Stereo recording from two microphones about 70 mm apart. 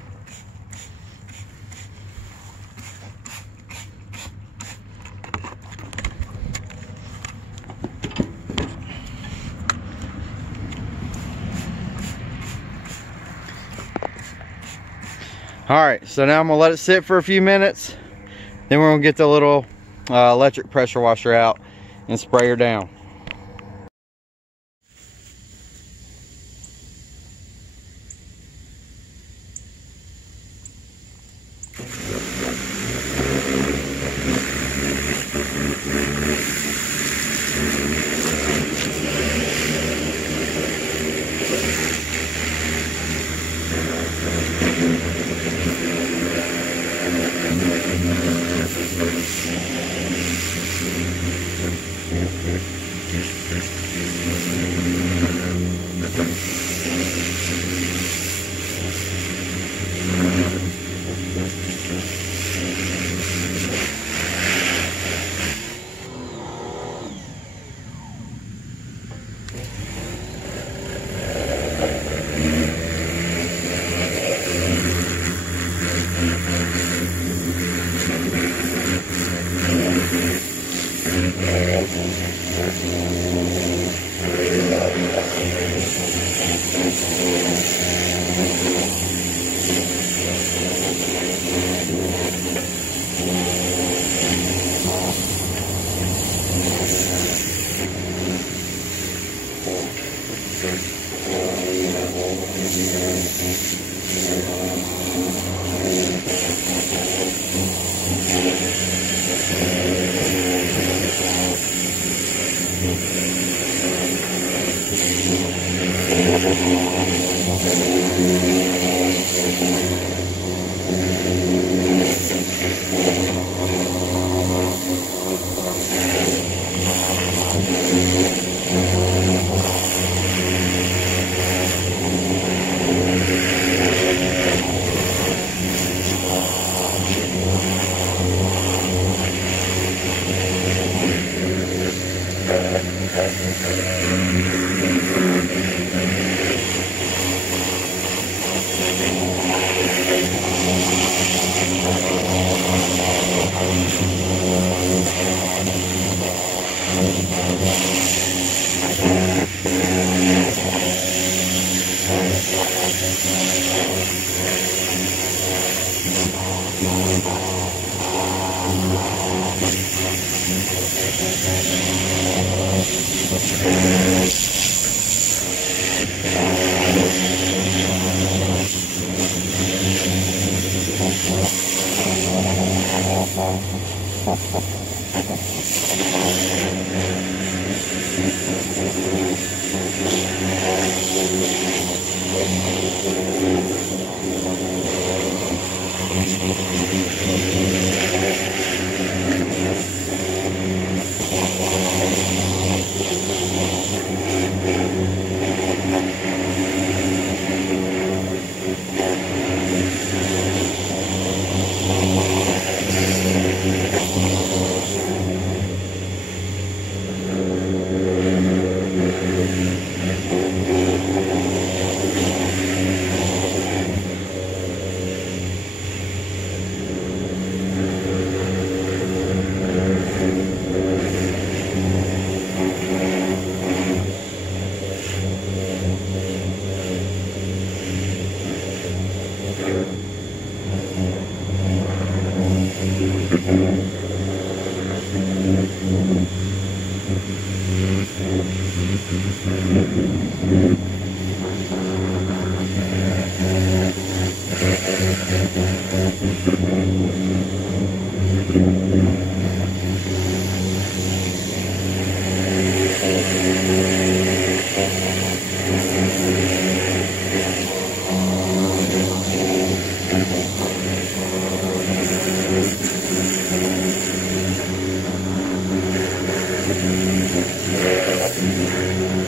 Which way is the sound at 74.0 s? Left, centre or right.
Left.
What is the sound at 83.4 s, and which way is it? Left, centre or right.
Vehicle, left.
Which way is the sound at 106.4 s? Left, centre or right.
Left.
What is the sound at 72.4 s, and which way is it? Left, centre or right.
Vehicle, left.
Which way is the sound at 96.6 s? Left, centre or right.
Left.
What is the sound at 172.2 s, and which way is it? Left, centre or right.
Vehicle, centre.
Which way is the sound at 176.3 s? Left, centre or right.
Centre.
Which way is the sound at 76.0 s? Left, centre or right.
Left.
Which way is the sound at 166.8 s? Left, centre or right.
Centre.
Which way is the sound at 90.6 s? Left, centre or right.
Left.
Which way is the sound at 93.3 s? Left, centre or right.
Left.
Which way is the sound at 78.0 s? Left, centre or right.
Left.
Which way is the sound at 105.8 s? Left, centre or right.
Left.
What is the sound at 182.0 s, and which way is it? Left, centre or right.
Vehicle, centre.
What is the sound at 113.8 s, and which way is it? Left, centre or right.
Vehicle, left.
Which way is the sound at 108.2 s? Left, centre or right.
Left.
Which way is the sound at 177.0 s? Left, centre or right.
Centre.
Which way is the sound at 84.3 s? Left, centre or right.
Left.